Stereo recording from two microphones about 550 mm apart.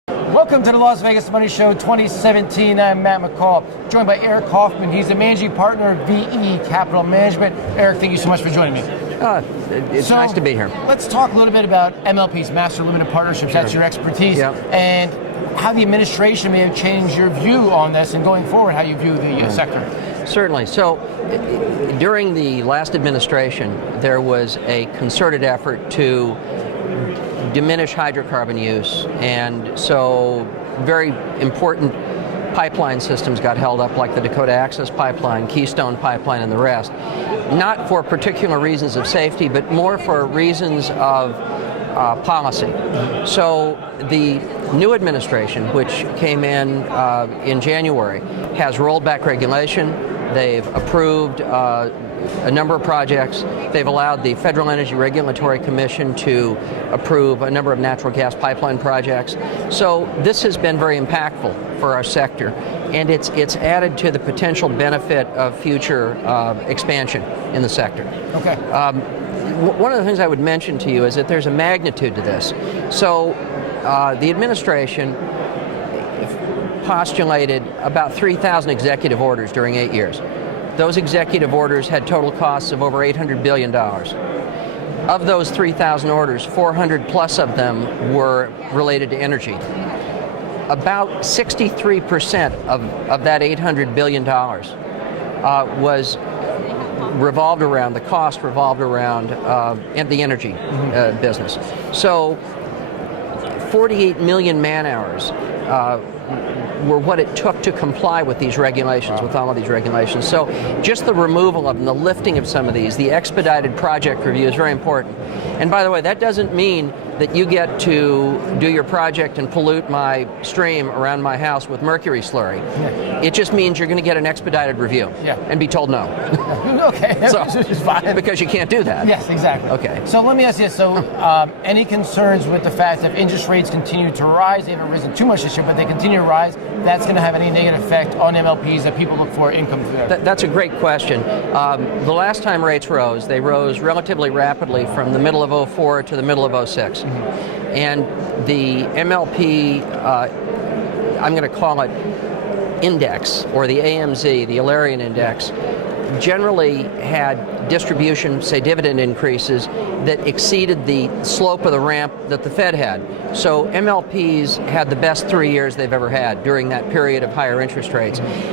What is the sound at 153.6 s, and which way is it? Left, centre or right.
Speech, right.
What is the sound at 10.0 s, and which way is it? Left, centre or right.
A man's voice, left.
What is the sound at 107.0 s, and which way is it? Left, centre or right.
Speech, right.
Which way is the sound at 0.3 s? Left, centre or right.
Left.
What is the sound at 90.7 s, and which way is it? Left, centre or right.
Speech, right.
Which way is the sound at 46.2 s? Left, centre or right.
Right.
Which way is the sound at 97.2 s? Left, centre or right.
Right.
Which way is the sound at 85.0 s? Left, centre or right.
Right.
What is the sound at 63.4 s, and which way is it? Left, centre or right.
Speech, right.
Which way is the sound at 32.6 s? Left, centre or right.
Right.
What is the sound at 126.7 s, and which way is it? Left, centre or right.
Speech, left.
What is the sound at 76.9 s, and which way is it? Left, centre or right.
Speech, right.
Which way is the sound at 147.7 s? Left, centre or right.
Right.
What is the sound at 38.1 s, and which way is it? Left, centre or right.
Speech, right.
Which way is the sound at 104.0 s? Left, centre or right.
Right.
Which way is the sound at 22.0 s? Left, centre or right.
Right.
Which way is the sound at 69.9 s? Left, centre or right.
Right.